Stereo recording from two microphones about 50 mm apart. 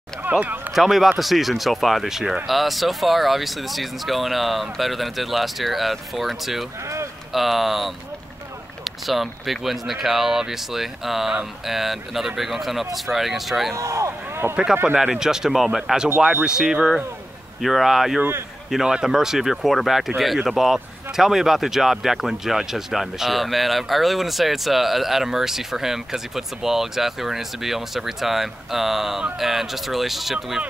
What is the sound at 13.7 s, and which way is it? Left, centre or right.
Speech, right.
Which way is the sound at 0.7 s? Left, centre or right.
Centre.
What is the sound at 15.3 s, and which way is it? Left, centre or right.
Speech, centre.